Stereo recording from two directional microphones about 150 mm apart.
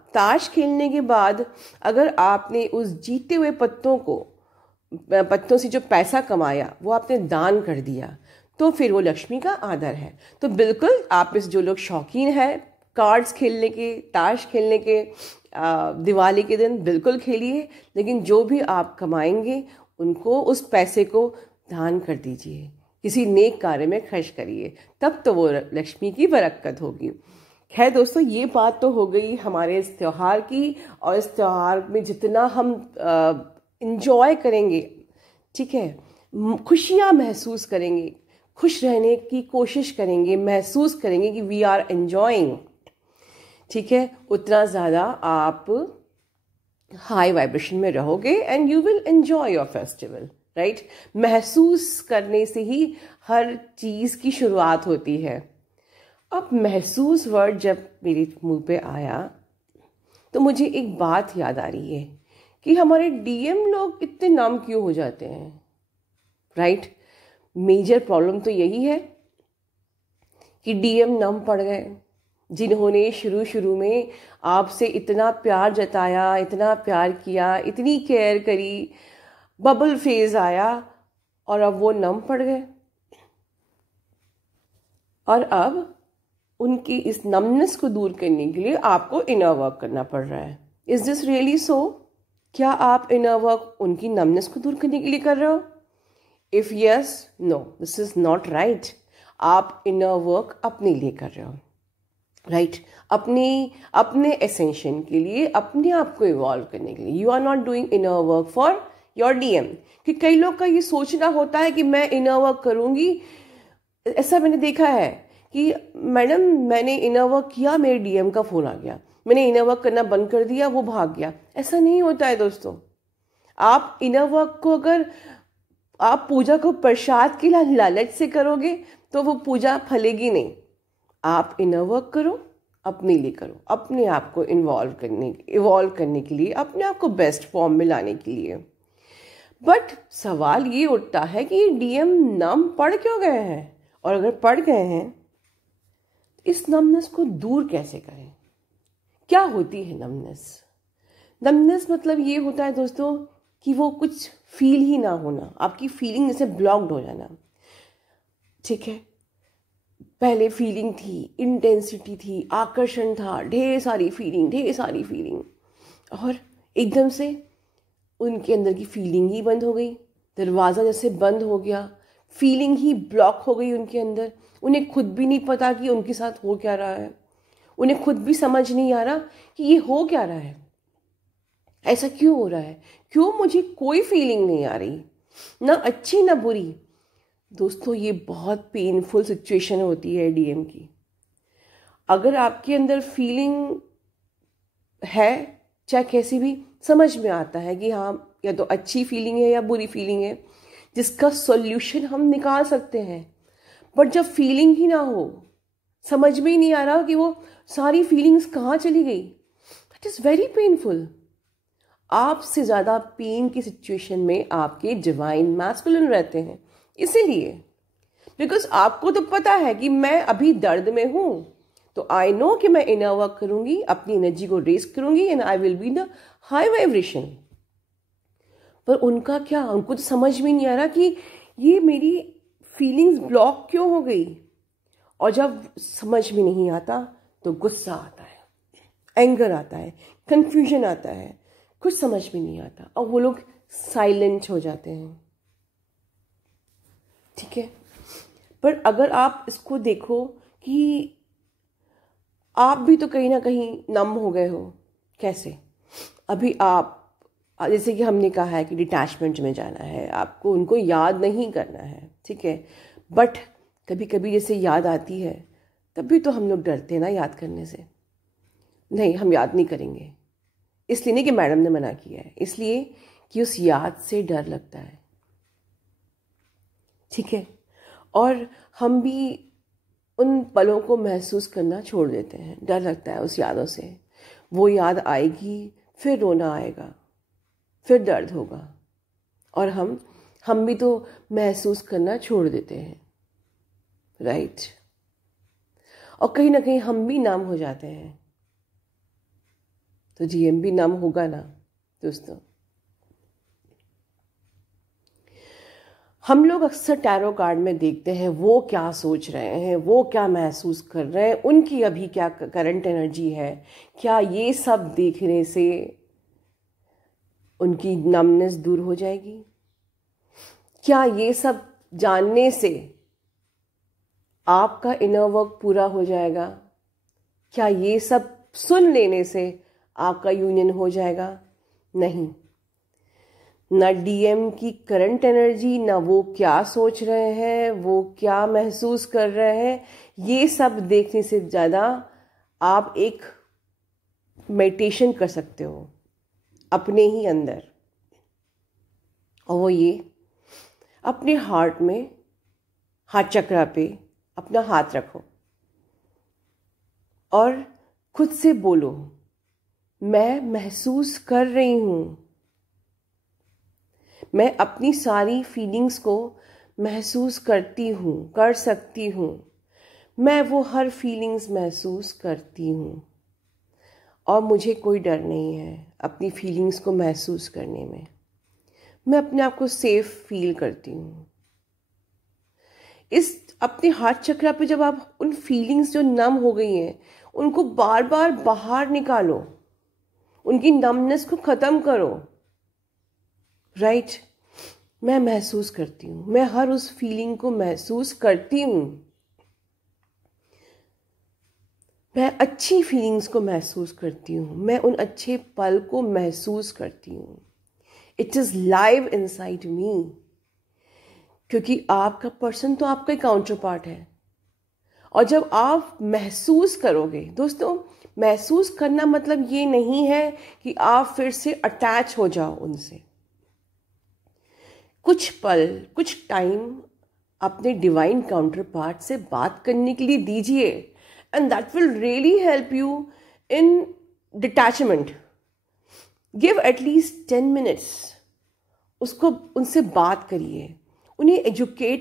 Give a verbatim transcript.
ताश खेलने के बाद अगर आपने उस जीते हुए पत्तों को पत्तों से जो पैसा कमाया वो आपने दान कर दिया तो फिर वो लक्ष्मी का आदर है। तो बिल्कुल आप इस जो लोग शौकीन हैं कार्ड्स खेलने के, ताश खेलने के, दिवाली के दिन बिल्कुल खेलिए, लेकिन जो भी आप कमाएंगे उनको उस पैसे को दान कर दीजिए, किसी नेक कार्य में खर्च करिए, तब तो वो लक्ष्मी की बरकत होगी। खैर दोस्तों, ये बात तो हो गई हमारे इस त्यौहार की, और इस त्यौहार में जितना हम इंजॉय करेंगे, ठीक है, खुशियाँ महसूस करेंगे, खुश रहने की कोशिश करेंगे, महसूस करेंगे कि वी आर एंजॉइंग, ठीक है, उतना ज़्यादा आप हाई वाइब्रेशन में रहोगे and you will enjoy your festival, right. महसूस करने से ही हर चीज़ की शुरुआत होती है। अब महसूस वर्ड जब मेरे मुंह पे आया तो मुझे एक बात याद आ रही है कि हमारे डीएम लोग इतने नाम क्यों हो जाते हैं, राइट। मेजर प्रॉब्लम तो यही है कि डीएम नाम पड़ गए, जिन्होंने शुरू शुरू में आपसे इतना प्यार जताया, इतना प्यार किया, इतनी केयर करी, बबल फेज आया और अब वो नम पड़ गए, और अब उनकी इस नमनेस को दूर करने के लिए आपको इनर वर्क करना पड़ रहा है। Is this really so? क्या आप इनर वर्क उनकी नमनेस को दूर करने के लिए कर रहे हो? If yes, no, this is not right. आप इनर वर्क अपने लिए कर रहे हो, राइट right? अपनी अपने एसेंशन के लिए, अपने आप को इवॉल्व करने के लिए। You are not doing inner work for your DM. कि कई लोग का ये सोचना होता है कि मैं इनर वर्क करूंगी, ऐसा मैंने देखा है कि मैडम मैंने इनर वर्क किया, मेरे डीएम का फोन आ गया, मैंने इनर वर्क करना बंद कर दिया, वो भाग गया। ऐसा नहीं होता है दोस्तों। आप इनर वर्क को अगर आप पूजा को प्रसाद के लालच से करोगे तो वो पूजा फलेगी नहीं। आप इनर वर्क करो, अपने लिए करो, अपने आप को इन्वॉल्व करने इवॉल्व करने के लिए, अपने आप को बेस्ट फॉर्म में लाने के लिए। बट सवाल ये उठता है कि डीएम नम पड़ क्यों गए हैं, और अगर पड़ गए हैं इस नमनेस को दूर कैसे करें? क्या होती है नमनेस? नमनेस मतलब ये होता है दोस्तों कि वो कुछ फील ही ना होना, आपकी फीलिंग जैसे ब्लॉक्ड हो जाना, ठीक है। पहले फीलिंग थी, इंटेंसिटी थी, आकर्षण था, ढेर सारी फीलिंग ढेर सारी फीलिंग और एकदम से उनके अंदर की फीलिंग ही बंद हो गई। दरवाज़ा जैसे बंद हो गया, फीलिंग ही ब्लॉक हो गई उनके अंदर। उन्हें खुद भी नहीं पता कि उनके साथ हो क्या रहा है, उन्हें खुद भी समझ नहीं आ रहा कि ये हो क्या रहा है, ऐसा क्यों हो रहा है, क्यों मुझे कोई फीलिंग नहीं आ रही, ना अच्छी ना बुरी। दोस्तों, ये बहुत पेनफुल सिचुएशन होती है डीएम की। अगर आपके अंदर फीलिंग है, चाहे कैसी भी, समझ में आता है कि हाँ या तो अच्छी फीलिंग है या बुरी फीलिंग है, जिसका सॉल्यूशन हम निकाल सकते हैं। बट जब फीलिंग ही ना हो, समझ में ही नहीं आ रहा कि वो सारी फीलिंग्स कहाँ चली गई, दैट इज़ वेरी पेनफुल। आपसे ज़्यादा पेन की सिचुएशन में आपके डिवाइन मैस्कुलिन रहते हैं, इसीलिए बिकॉज आपको तो पता है कि मैं अभी दर्द में हूं, तो आई नो कि मैं इनर वर्क करूंगी, अपनी एनर्जी को रेज करूंगी and I will be the high vibration. पर उनका क्या, उनको तो समझ में नहीं आ रहा कि ये मेरी फीलिंग्स ब्लॉक क्यों हो गई, और जब समझ में नहीं आता तो गुस्सा आता है, एंगर आता है, कंफ्यूजन आता है, कुछ समझ में नहीं आता और वो लोग साइलेंट हो जाते हैं। ठीक है, पर अगर आप इसको देखो कि आप भी तो कहीं ना कहीं नम हो गए हो। कैसे? अभी आप, जैसे कि हमने कहा है कि डिटैचमेंट में जाना है, आपको उनको याद नहीं करना है, ठीक है, बट कभी कभी जैसे याद आती है तब भी तो हम लोग डरते हैं ना याद करने से। नहीं, हम याद नहीं करेंगे, इसलिए नहीं कि मैडम ने मना किया है, इसलिए कि उस याद से डर लगता है। ठीक है, और हम भी उन पलों को महसूस करना छोड़ देते हैं, डर लगता है उस यादों से। वो याद आएगी, फिर रोना आएगा, फिर दर्द होगा, और हम हम भी तो महसूस करना छोड़ देते हैं, राइट। और कहीं ना कहीं हम भी नम हो जाते हैं, तो जीएम भी नम होगा ना दोस्तों। हम लोग अक्सर टैरो कार्ड में देखते हैं वो क्या सोच रहे हैं, वो क्या महसूस कर रहे हैं, उनकी अभी क्या करंट एनर्जी है। क्या ये सब देखने से उनकी नमनेस दूर हो जाएगी? क्या ये सब जानने से आपका इनर वर्क पूरा हो जाएगा? क्या ये सब सुन लेने से आपका यूनियन हो जाएगा? नहीं, ना डीएम की करंट एनर्जी, ना वो क्या सोच रहे हैं, वो क्या महसूस कर रहे हैं, ये सब देखने से ज़्यादा आप एक मेडिटेशन कर सकते हो अपने ही अंदर, और वो ये अपने हार्ट में, हाथ चक्रा पे अपना हाथ रखो और खुद से बोलो, मैं महसूस कर रही हूँ, मैं अपनी सारी फीलिंग्स को महसूस करती हूँ, कर सकती हूँ, मैं वो हर फीलिंग्स महसूस करती हूँ और मुझे कोई डर नहीं है अपनी फीलिंग्स को महसूस करने में। मैं अपने आप को सेफ फील करती हूँ। इस अपने हाथ चक्रा पे जब आप उन फीलिंग्स जो नम हो गई हैं उनको बार बार बाहर निकालो, उनकी नमनेस को ख़त्म करो, राइट right? मैं महसूस करती हूँ, मैं हर उस फीलिंग को महसूस करती हूँ, मैं अच्छी फीलिंग्स को महसूस करती हूँ, मैं उन अच्छे पल को महसूस करती हूँ। It is live inside me, क्योंकि आपका पर्सन तो आपका काउंटर पार्ट है। और जब आप महसूस करोगे दोस्तों, महसूस करना मतलब ये नहीं है कि आप फिर से अटैच हो जाओ उनसे। कुछ पल, कुछ टाइम अपने डिवाइन काउंटर पार्ट से बात करने के लिए दीजिए, and that will really help you in detachment. Give at least ten minutes, उसको उनसे बात करिए, उन्हें एजुकेट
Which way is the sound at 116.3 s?
Centre (ahead or behind).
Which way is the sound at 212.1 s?
Centre (ahead or behind).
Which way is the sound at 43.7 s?
Centre (ahead or behind).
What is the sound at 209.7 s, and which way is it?
Speech, centre (ahead or behind).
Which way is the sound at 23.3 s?
Centre (ahead or behind).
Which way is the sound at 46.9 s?
Centre (ahead or behind).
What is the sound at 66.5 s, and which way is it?
Speech, centre (ahead or behind).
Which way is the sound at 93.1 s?
Centre (ahead or behind).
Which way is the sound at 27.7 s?
10° right (ahead or behind).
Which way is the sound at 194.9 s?
Centre (ahead or behind).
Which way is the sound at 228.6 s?
Centre (ahead or behind).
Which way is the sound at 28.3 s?
30° right (ahead or behind).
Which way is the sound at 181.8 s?
Centre (ahead or behind).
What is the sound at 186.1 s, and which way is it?
A woman's voice, 5° left (ahead or behind).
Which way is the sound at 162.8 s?
Centre (ahead or behind).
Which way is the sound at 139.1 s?
Centre (ahead or behind).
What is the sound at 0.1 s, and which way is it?
Speech, centre (ahead or behind).